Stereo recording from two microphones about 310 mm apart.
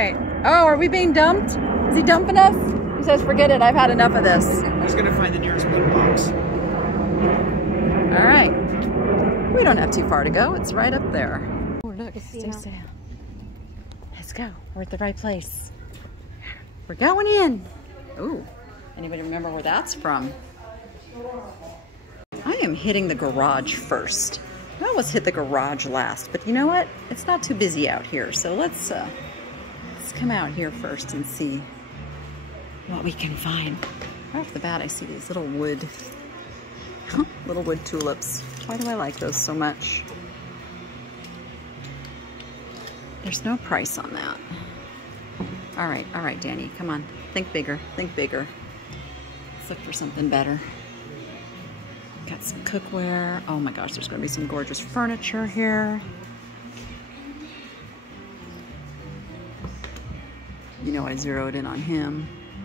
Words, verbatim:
Oh, are we being dumped? Is he dumping us? He says, forget it, I've had enough of this. I'm just gonna find the nearest box. All right. We don't have too far to go. It's right up there. Oh, look, stay sail. Let's go. We're at the right place. We're going in. Ooh, anybody remember where that's from? I am hitting the garage first. I almost hit the garage last, but you know what? It's not too busy out here, so let's uh, let's come out here first and see what we can find. Right off the bat, I see these little wood, little wood tulips. Why do I like those so much? There's no price on that. All right, all right, Danny, come on. Think bigger, think bigger. Let's look for something better. Got some cookware. Oh my gosh, there's gonna be some gorgeous furniture here. You know I zeroed in on him.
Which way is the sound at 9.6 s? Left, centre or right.
Centre.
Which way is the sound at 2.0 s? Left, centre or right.
Centre.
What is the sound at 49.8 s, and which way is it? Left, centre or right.
A woman's voice, left.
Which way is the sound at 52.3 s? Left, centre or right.
Centre.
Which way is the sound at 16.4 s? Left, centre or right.
Centre.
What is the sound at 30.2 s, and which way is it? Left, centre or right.
Speech, centre.